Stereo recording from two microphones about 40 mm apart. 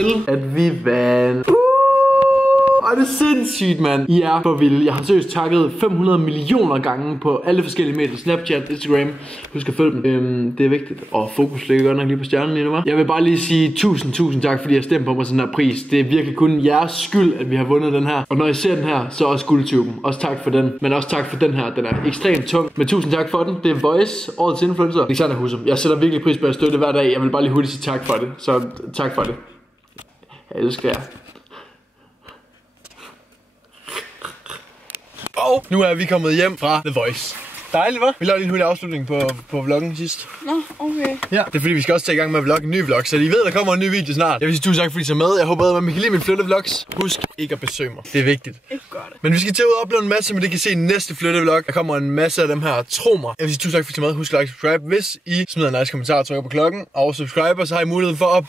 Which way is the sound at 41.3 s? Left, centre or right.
Right.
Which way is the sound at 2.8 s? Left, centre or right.
Centre.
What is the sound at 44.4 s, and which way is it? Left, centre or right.
Speech, centre.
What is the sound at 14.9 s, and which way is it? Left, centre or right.
Speech, centre.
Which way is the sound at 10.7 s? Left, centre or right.
Left.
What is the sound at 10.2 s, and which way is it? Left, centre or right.
Speech, left.